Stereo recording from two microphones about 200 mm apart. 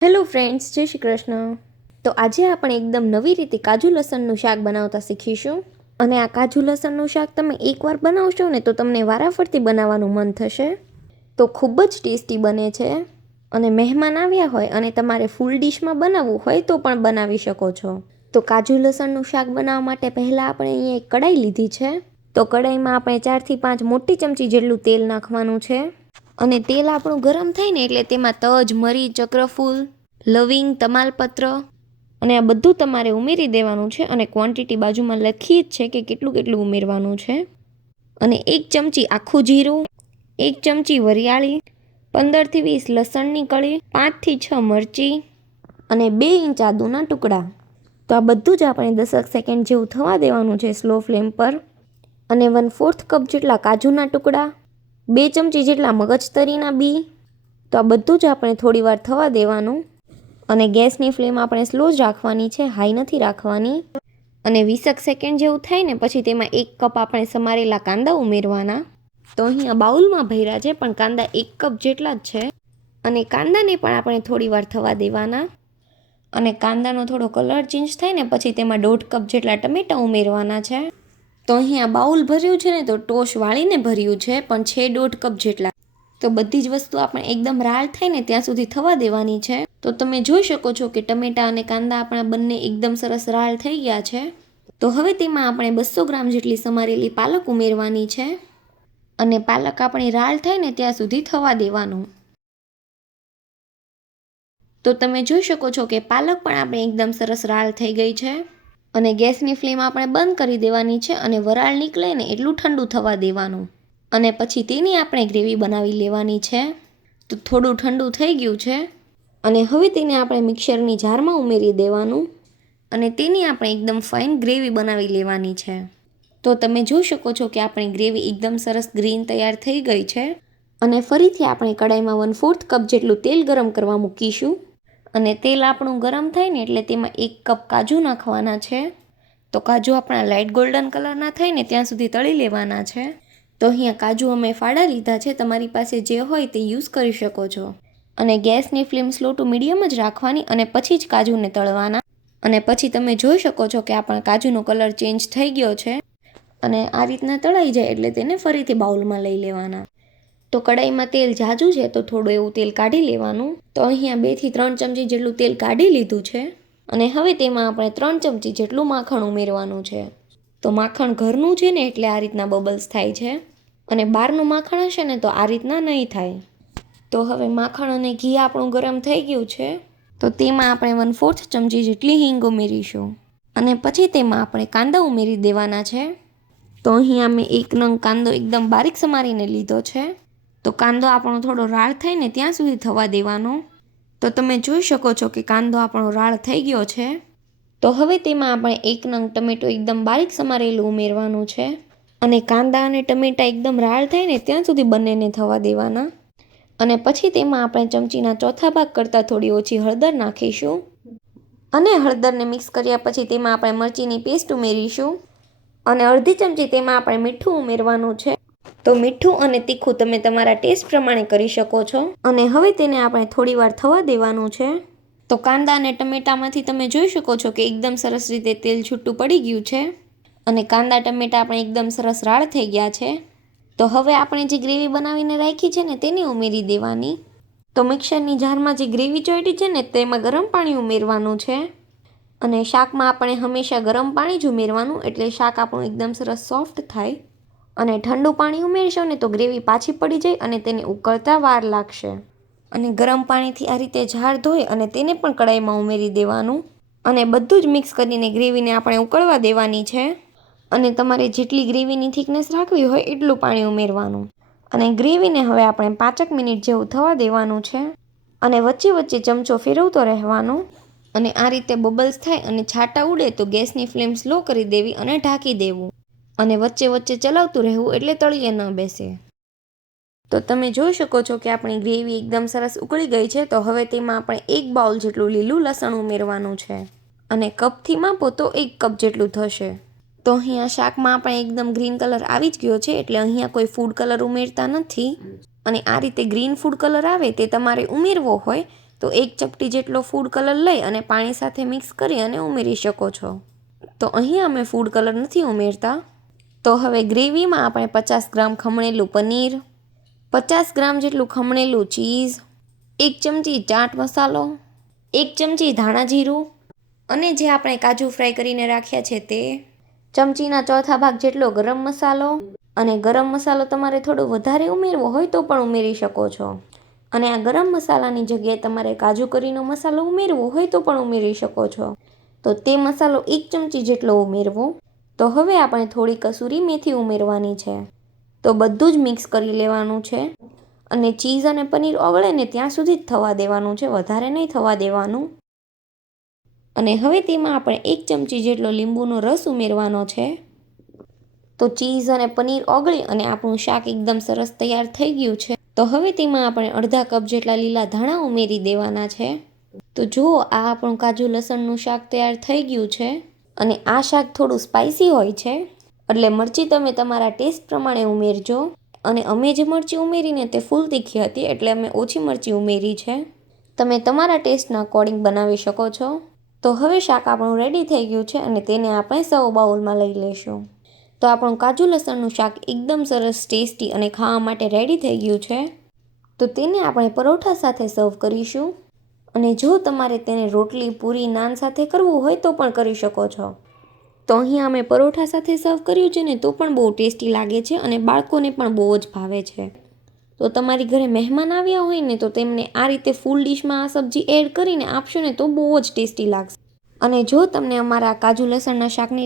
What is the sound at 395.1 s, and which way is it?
A woman's voice, 35° right (ahead or behind).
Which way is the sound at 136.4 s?
30° right (ahead or behind).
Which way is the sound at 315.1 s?
35° right (ahead or behind).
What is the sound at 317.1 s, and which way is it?
A woman's voice, 45° right (ahead or behind).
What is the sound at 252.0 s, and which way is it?
Speech, 10° right (ahead or behind).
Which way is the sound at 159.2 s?
30° right (ahead or behind).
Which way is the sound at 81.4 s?
25° right (ahead or behind).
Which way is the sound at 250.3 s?
Centre (ahead or behind).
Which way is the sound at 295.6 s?
30° right (ahead or behind).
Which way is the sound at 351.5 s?
25° right (ahead or behind).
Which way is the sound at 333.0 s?
25° right (ahead or behind).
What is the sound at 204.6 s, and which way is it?
Speech, 35° right (ahead or behind).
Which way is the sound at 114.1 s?
25° right (ahead or behind).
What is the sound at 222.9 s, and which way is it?
Speech, 25° right (ahead or behind).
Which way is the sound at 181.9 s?
50° right (ahead or behind).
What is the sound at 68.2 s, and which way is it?
Speech, 35° right (ahead or behind).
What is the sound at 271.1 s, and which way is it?
Speech, 45° right (ahead or behind).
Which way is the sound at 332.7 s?
10° right (ahead or behind).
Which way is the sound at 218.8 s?
40° right (ahead or behind).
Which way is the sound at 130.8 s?
20° right (ahead or behind).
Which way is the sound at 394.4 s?
Centre (ahead or behind).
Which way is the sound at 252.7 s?
45° right (ahead or behind).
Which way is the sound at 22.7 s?
15° right (ahead or behind).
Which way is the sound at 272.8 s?
45° right (ahead or behind).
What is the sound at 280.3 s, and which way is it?
A woman's voice, 25° right (ahead or behind).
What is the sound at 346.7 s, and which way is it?
A woman's voice, 35° right (ahead or behind).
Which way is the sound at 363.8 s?
20° right (ahead or behind).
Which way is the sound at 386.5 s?
30° right (ahead or behind).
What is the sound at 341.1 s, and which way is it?
A woman's voice, 25° right (ahead or behind).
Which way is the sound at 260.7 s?
25° right (ahead or behind).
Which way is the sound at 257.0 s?
40° right (ahead or behind).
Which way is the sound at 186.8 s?
30° right (ahead or behind).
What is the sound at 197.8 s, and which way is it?
A woman's voice, 30° right (ahead or behind).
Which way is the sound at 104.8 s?
30° right (ahead or behind).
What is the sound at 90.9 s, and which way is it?
Speech, 25° right (ahead or behind).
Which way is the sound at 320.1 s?
15° right (ahead or behind).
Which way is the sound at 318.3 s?
45° right (ahead or behind).